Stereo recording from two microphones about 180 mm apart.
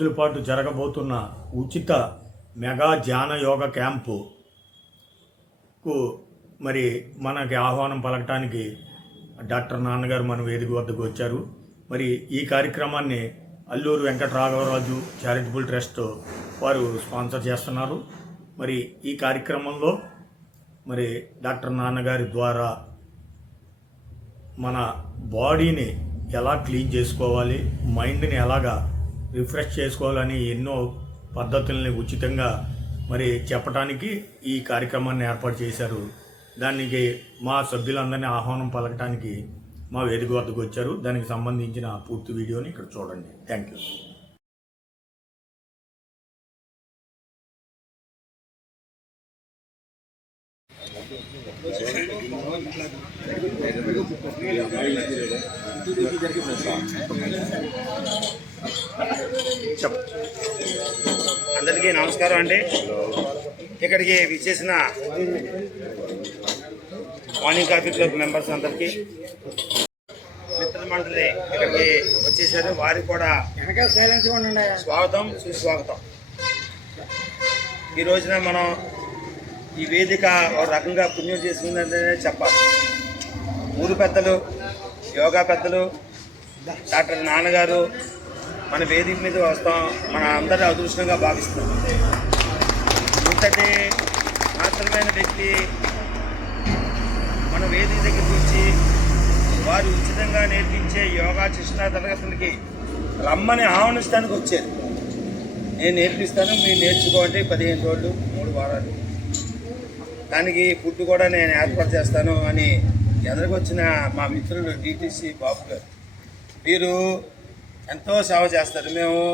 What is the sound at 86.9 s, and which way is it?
A man's voice, 5° right (ahead or behind).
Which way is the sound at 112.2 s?
10° right (ahead or behind).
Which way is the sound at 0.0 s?
Centre (ahead or behind).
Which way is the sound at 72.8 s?
10° right (ahead or behind).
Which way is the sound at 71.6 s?
10° right (ahead or behind).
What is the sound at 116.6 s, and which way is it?
Speech, 10° right (ahead or behind).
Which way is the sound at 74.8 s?
15° right (ahead or behind).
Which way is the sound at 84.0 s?
10° right (ahead or behind).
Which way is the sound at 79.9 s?
5° right (ahead or behind).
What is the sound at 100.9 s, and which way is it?
Speech, 10° right (ahead or behind).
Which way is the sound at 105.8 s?
10° right (ahead or behind).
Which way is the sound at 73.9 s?
40° right (ahead or behind).